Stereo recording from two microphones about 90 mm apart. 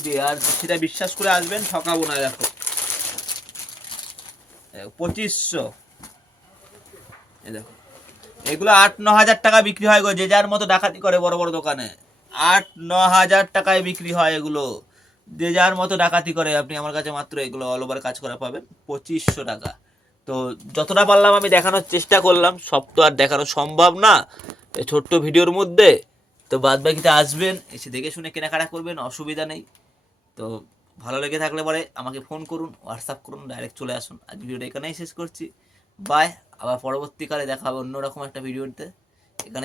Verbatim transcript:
আর সেটা বিশ্বাস করে আসবেন, ঠকাবো না। দেখো পঁচিশশো, দেখো এগুলো আট ন হাজার টাকা বিক্রি হয় গো, যে যার মতো ডাকাতি করে বড় বড় দোকানে। আট ন হাজার টাকায় বিক্রি হয় এগুলো, যে যার মতো ডাকাতি করে। আপনি আমার কাছে মাত্র এগুলো অল ওভার কাজ করা পাবেন পঁচিশশো টাকা। তো যতটা পারলাম আমি দেখানোর চেষ্টা করলাম, সব তো আর দেখানো সম্ভব না এই ছোট্ট ভিডিওর মধ্যে। তো বাদ বাকিতে আসবেন, এসে দেখে শুনে কেনাকাটা করবেন, অসুবিধা নেই। তো ভালো লেগে থাকলে পরে আমাকে ফোন করুন, হোয়াটসঅ্যাপ করুন, ডাইরেক্ট চলে আসুন। আজ ভিডিওটা এখানেই শেষ করছি, বাই। আবার পরবর্তীকালে দেখা হবে অন্যরকম একটা ভিডিওতে। এখানে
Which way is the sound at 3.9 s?
65° left (ahead or behind).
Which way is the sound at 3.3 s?
50° left (ahead or behind).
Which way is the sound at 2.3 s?
25° left (ahead or behind).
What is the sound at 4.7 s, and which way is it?
Speech, 10° left (ahead or behind).